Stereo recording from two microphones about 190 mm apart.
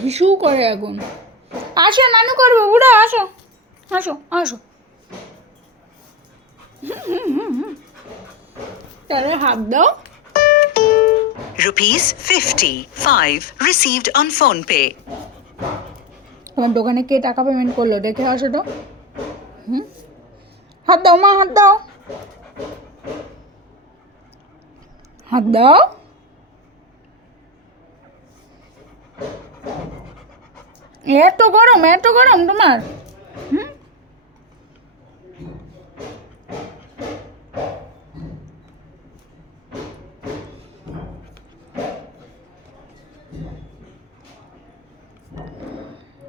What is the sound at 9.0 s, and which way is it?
Speech, 30° right (ahead or behind).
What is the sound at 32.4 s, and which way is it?
Speech, 35° right (ahead or behind).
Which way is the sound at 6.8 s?
10° right (ahead or behind).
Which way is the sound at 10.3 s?
50° left (ahead or behind).